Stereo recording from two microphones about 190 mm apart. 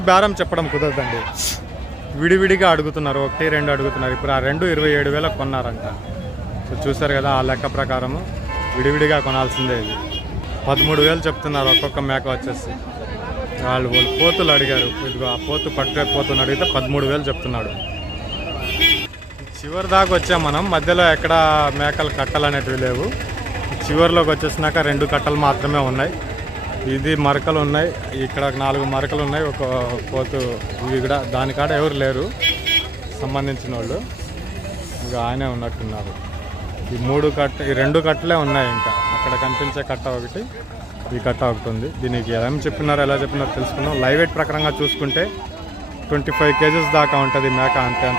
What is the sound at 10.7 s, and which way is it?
A man's voice, centre (ahead or behind).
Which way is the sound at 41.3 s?
10° left (ahead or behind).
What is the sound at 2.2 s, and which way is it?
Speech, centre (ahead or behind).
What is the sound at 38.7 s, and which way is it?
Speech, 20° left (ahead or behind).